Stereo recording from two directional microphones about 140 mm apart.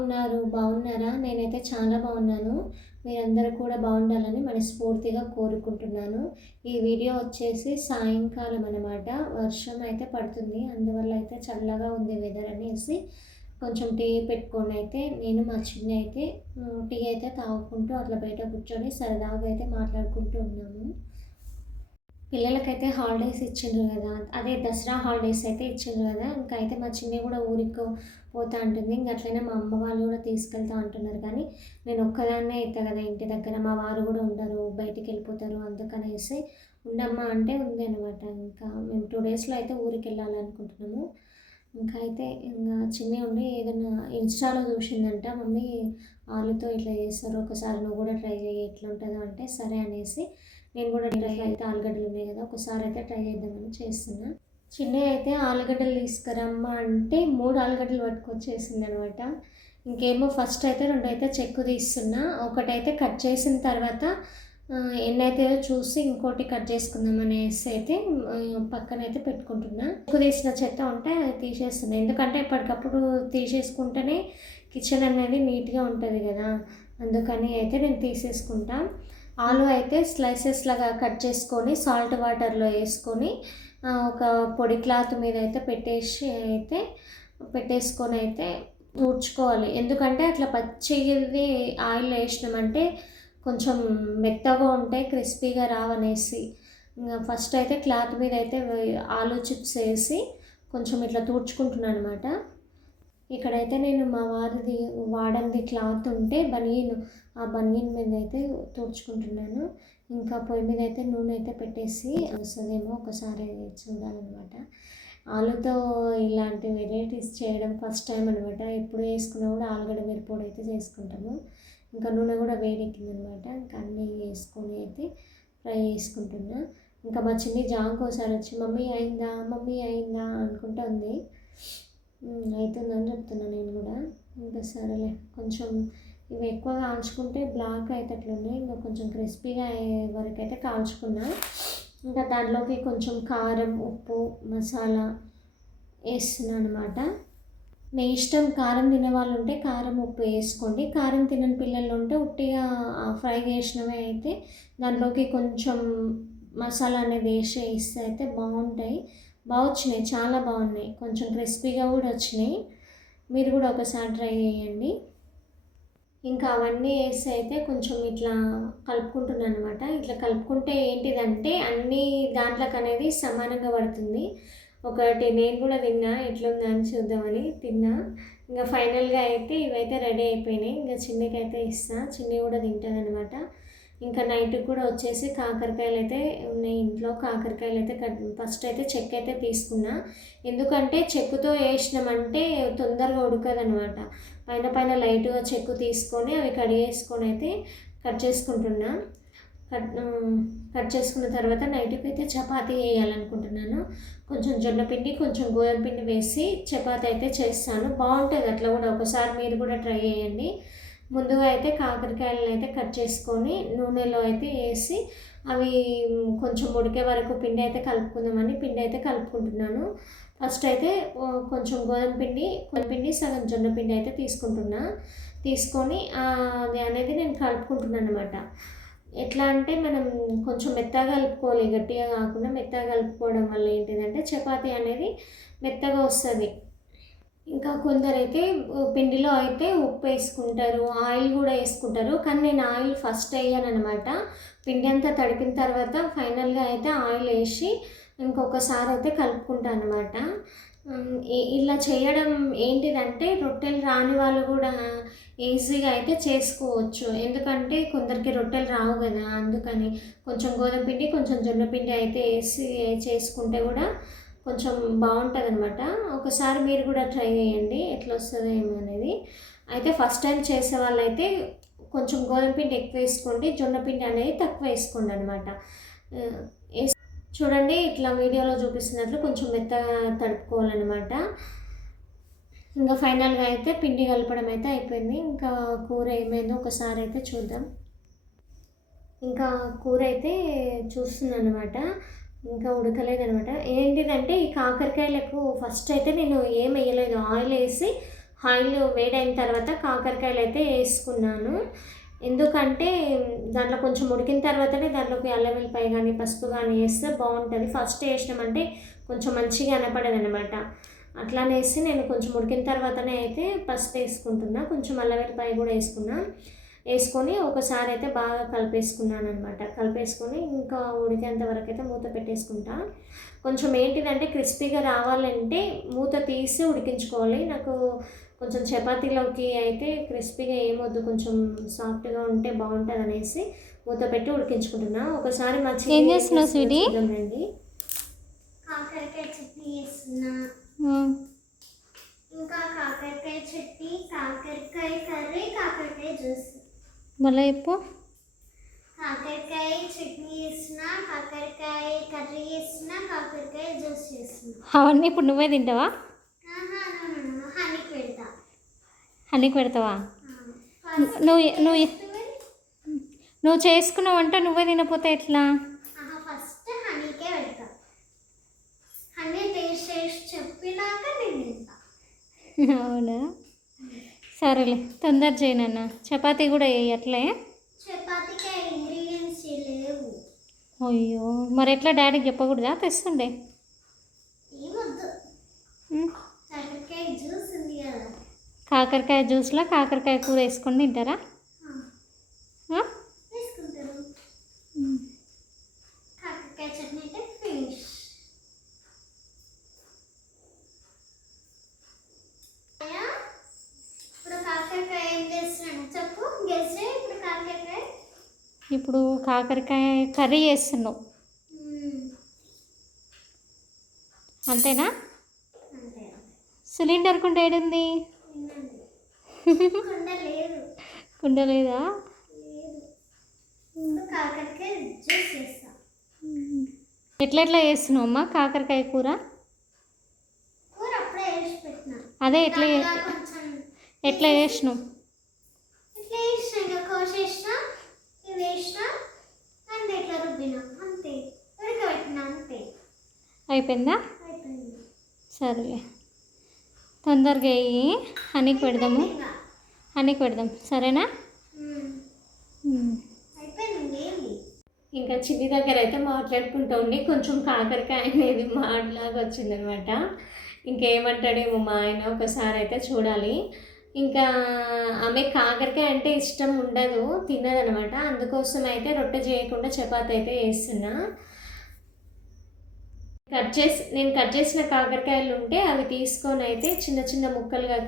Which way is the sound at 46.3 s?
35° left (ahead or behind).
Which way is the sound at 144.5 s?
30° left (ahead or behind).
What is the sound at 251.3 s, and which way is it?
A woman's voice, 40° left (ahead or behind).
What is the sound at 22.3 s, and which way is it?
A woman's voice, 35° left (ahead or behind).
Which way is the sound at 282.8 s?
35° left (ahead or behind).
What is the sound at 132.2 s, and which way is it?
A woman's voice, 30° left (ahead or behind).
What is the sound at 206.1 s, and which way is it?
A woman's voice, 35° left (ahead or behind).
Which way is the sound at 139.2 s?
30° left (ahead or behind).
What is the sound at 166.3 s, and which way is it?
A woman's voice, 35° left (ahead or behind).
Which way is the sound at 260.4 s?
35° left (ahead or behind).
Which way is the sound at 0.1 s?
35° left (ahead or behind).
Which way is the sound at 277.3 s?
35° left (ahead or behind).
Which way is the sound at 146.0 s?
30° left (ahead or behind).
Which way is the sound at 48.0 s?
35° left (ahead or behind).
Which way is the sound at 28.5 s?
35° left (ahead or behind).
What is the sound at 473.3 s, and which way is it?
A woman's voice, 35° left (ahead or behind).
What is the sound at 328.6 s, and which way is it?
A woman's voice, 15° left (ahead or behind).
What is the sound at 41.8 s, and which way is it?
A woman's voice, 35° left (ahead or behind).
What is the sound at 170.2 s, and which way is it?
A woman's voice, 35° left (ahead or behind).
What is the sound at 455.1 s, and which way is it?
A woman's voice, 35° left (ahead or behind).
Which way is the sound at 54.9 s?
30° left (ahead or behind).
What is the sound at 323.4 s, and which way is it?
A woman's voice, 15° left (ahead or behind).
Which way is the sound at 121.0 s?
35° left (ahead or behind).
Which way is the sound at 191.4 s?
35° left (ahead or behind).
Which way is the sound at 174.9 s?
35° left (ahead or behind).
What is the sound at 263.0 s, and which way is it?
A woman's voice, 35° left (ahead or behind).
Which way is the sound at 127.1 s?
30° left (ahead or behind).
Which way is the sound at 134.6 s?
30° left (ahead or behind).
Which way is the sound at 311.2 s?
15° left (ahead or behind).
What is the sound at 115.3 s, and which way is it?
A woman's voice, 30° left (ahead or behind).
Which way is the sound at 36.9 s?
35° left (ahead or behind).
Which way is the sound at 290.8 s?
15° left (ahead or behind).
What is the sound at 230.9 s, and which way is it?
A woman's voice, 35° left (ahead or behind).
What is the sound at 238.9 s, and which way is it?
A woman's voice, 35° left (ahead or behind).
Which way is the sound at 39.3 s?
35° left (ahead or behind).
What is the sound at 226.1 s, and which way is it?
A woman's voice, 35° left (ahead or behind).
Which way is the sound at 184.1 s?
35° left (ahead or behind).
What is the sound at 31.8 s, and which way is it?
A woman's voice, 35° left (ahead or behind).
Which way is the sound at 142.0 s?
30° left (ahead or behind).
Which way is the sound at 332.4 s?
15° left (ahead or behind).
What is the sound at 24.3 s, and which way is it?
A woman's voice, 40° left (ahead or behind).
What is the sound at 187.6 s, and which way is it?
A woman's voice, 35° left (ahead or behind).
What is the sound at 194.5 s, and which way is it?
A woman's voice, 35° left (ahead or behind).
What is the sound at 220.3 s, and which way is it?
A woman's voice, 35° left (ahead or behind).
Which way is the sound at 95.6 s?
30° left (ahead or behind).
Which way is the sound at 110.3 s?
30° left (ahead or behind).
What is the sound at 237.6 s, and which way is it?
A woman's voice, 35° left (ahead or behind).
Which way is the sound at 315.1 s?
15° left (ahead or behind).